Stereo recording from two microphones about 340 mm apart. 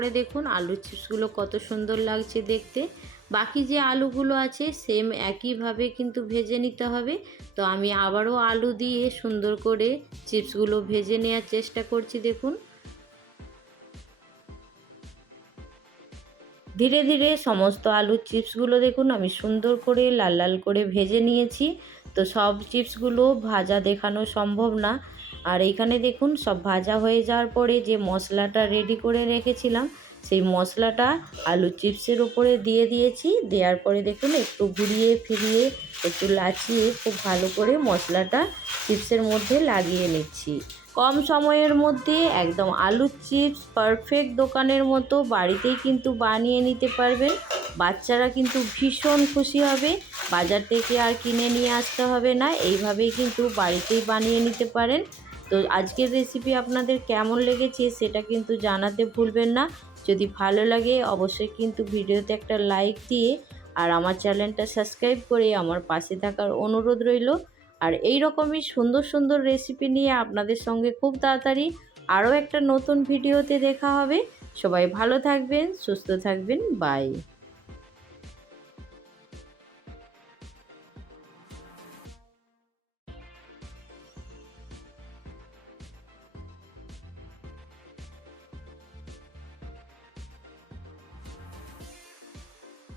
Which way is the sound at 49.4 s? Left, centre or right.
Centre.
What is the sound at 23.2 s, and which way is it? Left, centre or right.
Speech, centre.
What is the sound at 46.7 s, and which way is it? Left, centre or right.
Speech, centre.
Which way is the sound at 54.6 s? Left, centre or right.
Centre.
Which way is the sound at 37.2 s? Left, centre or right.
Centre.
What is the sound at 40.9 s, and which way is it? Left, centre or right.
Speech, centre.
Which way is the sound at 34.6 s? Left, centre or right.
Centre.